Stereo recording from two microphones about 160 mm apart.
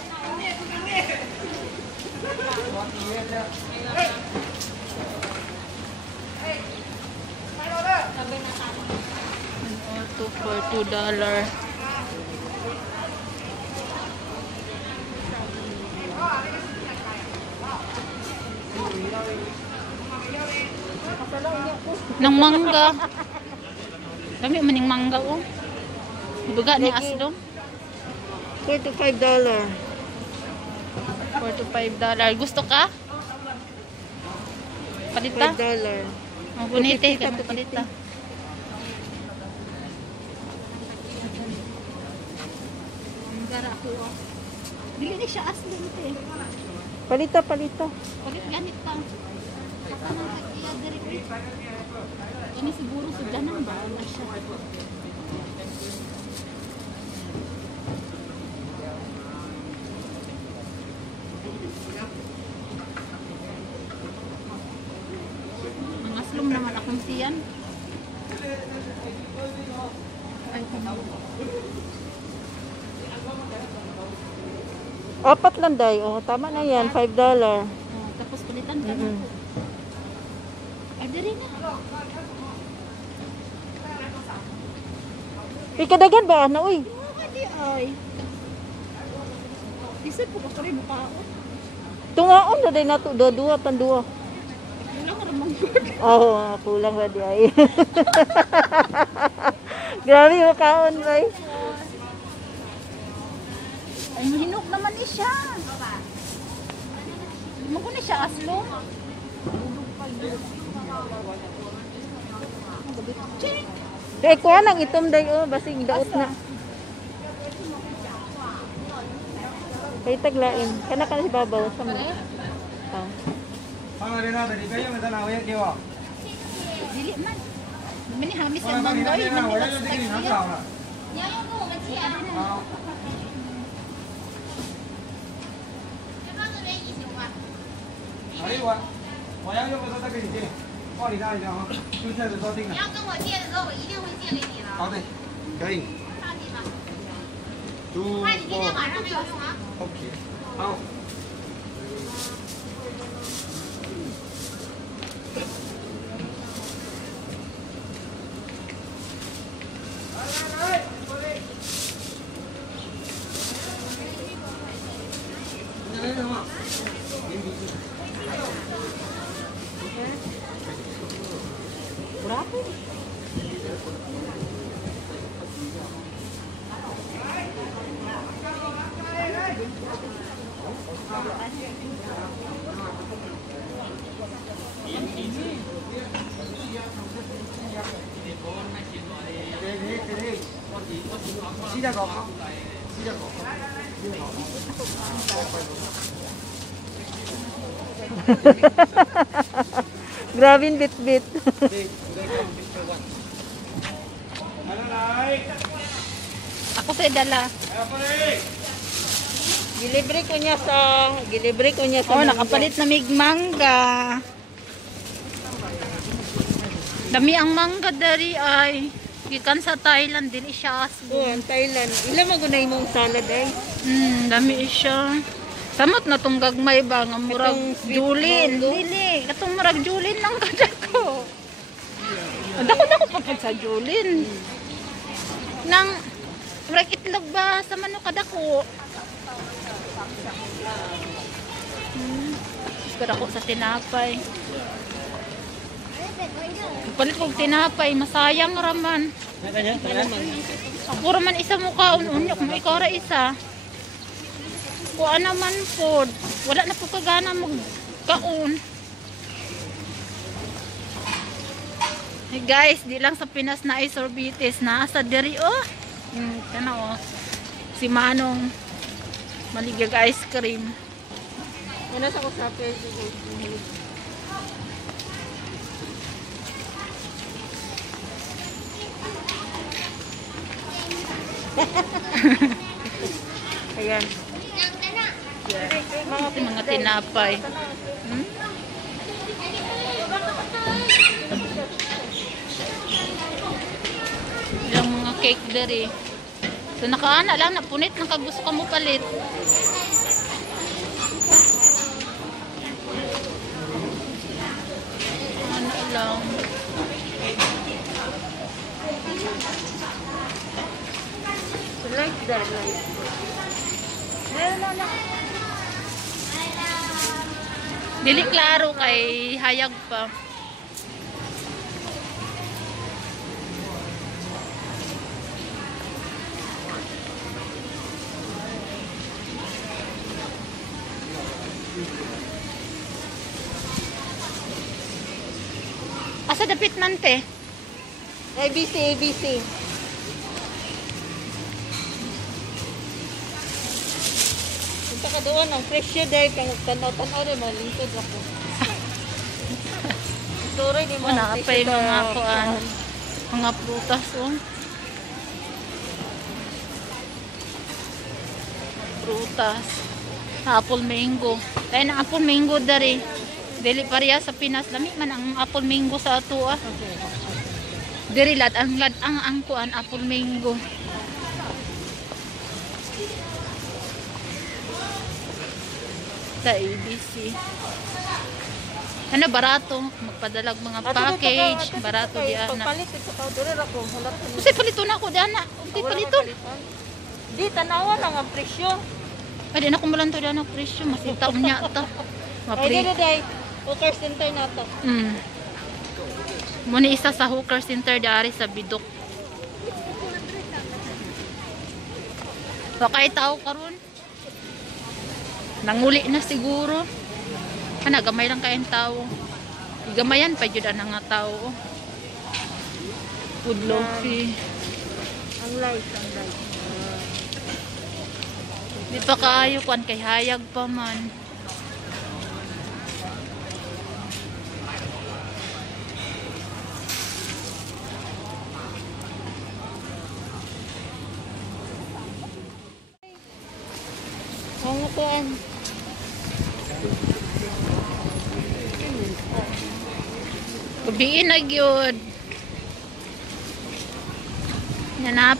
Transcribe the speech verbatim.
Two for two dollar. Nang mangga. Dami maning mangga oh. Buga ni asdom. Four to five dollar. Four to five dollar. Gusto ka? Palita? Five dollar. Ang bonite ka na palita. Ang gara ko oh. Dili ni siya asdom ito eh. Palita, palita. Palit ganit ka. Ini siguro sudanan ba na siya. Mangaslom naman akong siyan. Ay, apat lang day. Oh, tama na yan. five dollar. Oh, tapos palitan ka mm -hmm. na. Adari na. Ikadagan ba na uy? Di ay. Bisa po ka rin mukaon. Tungaon na day nato dua pandua. Kulang ra man. Oh, kulang ra di ay. Grabe mukaon bay. Ay hinok naman ni siya. Mo ko ni siya aslo. Kaya kuha nang itom day oh, basig daot na. Kaya taglain. Kana ka na si babaw sa mga. Oh. Pangalan na tadi kayo madala waya kiwa. Dili man. Mini hamis ang mandoy, manilas tayo. Yayo ko ngajiya. Ay wa. 我要用的时候再给你借，报你大一下啊，就现在说定了。你要跟我借的时候，我一定会借给你的。好的，可以。放心吧。看你今天晚上没有用啊。OK， 好。来来来，过来。你来什么？零比四。 Berapa? Siapa kau? Siapa kau? Grabing bit-bit. Ako sa dala. Gilibre ko niya sa gilibre ko niya sa. Oh, nakapalit na mig mangga. Dami ang mangga dari ay gikan sa Thailand dili siya asbo. Oh, ang Thailand. Ila magunay mong salad ay. Hmm, dami siya. Samot na tong gagmay ba nga murag julin. Dili, katong murag julin lang kadya ko. Dako dako pagkag sa Julin. Nang murag itlog ba sa manok kadako? Hmm. Kadako sa tinapay. Palit kong tinapay, masayang raman. Ako raman isa mukha unyok mo, ikaw ra isa. Kuha naman po. Wala na po kagana magkaon. Hey guys, di lang sa Pinas na ay sorbites na sa diri oh. Yung ano oh. Si Manong maligag ice cream. Wala sa ko sa Facebook. Ayan. Yeah. Mga, mga tinapay. Hmm? Yung mga cake dere. So nakaana lang, napunit ng kagusto ka mo palit. Ano lang. Like that, like. Meron na na. Dili klaro kay hayag pa. Asa dapit man te? A B C, A B C. Punta ka doon, ang presyo dahil tanaw-tanaw rin, malingkod ako. Sorry, di mo na pa yung mga kuan, mga prutas oh. Prutas. Apple mango. Dahil na apple mango dari. Dili pareha sa Pinas. Lami man ang apple mango sa ato ah. Diri lad ang lad ang ang kuan apple mango. Sa A B C. Ano barato, magpadalag mga package, barato diyan na. Pagpalit sa powder ako, halap ko. Kasi palito na ako diyan na. Unti palito. Di tanawa lang ang presyo. Ay di na ko mulanto diyan ang presyo, masita unya ta. Mapri. Ay di di. Hooker Center na to. Mm. Muna isa sa Hooker Center dari sa Bidok. Bakay tao karon. Nanguli na siguro. Kana gamay lang kayong tao. Igamayan pa jud ang nga tao. Food lofi. Ang light, ang light. Di pa kaayo kuan kay hayag pa man. Ang kuan. Gabiin na gyud. Nanap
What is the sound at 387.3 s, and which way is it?
Speech, 15° left (ahead or behind).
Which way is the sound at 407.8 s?
Centre (ahead or behind).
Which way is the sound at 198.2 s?
5° left (ahead or behind).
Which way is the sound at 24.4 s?
Centre (ahead or behind).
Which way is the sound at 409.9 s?
5° right (ahead or behind).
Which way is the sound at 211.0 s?
45° left (ahead or behind).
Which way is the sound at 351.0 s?
5° right (ahead or behind).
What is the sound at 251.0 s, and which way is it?
Speech, 5° left (ahead or behind).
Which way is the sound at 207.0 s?
Centre (ahead or behind).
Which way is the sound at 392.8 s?
50° left (ahead or behind).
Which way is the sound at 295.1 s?
5° right (ahead or behind).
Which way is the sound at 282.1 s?
5° left (ahead or behind).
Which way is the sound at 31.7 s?
5° right (ahead or behind).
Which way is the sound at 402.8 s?
Centre (ahead or behind).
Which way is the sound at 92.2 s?
5° right (ahead or behind).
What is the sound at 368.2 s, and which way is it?
Speech, centre (ahead or behind).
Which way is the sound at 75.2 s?
10° right (ahead or behind).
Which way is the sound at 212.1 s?
15° left (ahead or behind).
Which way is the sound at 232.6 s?
10° left (ahead or behind).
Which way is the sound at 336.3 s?
15° left (ahead or behind).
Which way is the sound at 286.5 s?
5° right (ahead or behind).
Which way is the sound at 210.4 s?
50° left (ahead or behind).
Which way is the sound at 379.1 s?
Centre (ahead or behind).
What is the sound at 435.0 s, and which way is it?
Speech, 55° left (ahead or behind).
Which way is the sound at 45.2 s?
45° right (ahead or behind).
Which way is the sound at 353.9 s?
Centre (ahead or behind).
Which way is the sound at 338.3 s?
50° left (ahead or behind).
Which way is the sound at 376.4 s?
5° right (ahead or behind).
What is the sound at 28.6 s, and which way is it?
Speech, 60° left (ahead or behind).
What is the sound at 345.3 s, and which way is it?
Speech, 55° left (ahead or behind).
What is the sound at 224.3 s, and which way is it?
A woman's voice, 5° left (ahead or behind).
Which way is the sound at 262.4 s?
Centre (ahead or behind).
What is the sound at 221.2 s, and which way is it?
Speech, 65° left (ahead or behind).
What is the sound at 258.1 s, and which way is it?
Speech, 10° right (ahead or behind).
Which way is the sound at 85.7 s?
5° right (ahead or behind).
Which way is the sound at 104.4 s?
15° right (ahead or behind).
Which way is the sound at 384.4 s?
Centre (ahead or behind).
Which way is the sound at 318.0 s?
10° right (ahead or behind).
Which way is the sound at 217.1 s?
10° left (ahead or behind).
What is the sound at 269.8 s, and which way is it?
A woman's voice, centre (ahead or behind).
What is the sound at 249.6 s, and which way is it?
Speech, 40° right (ahead or behind).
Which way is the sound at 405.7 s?
Centre (ahead or behind).